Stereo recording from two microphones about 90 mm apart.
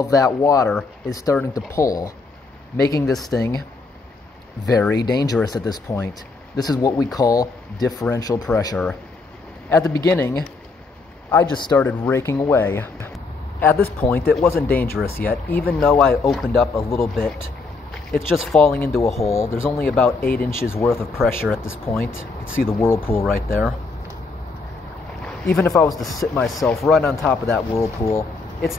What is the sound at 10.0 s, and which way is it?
Speech, 25° left (ahead or behind).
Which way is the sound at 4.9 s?
50° left (ahead or behind).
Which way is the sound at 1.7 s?
35° left (ahead or behind).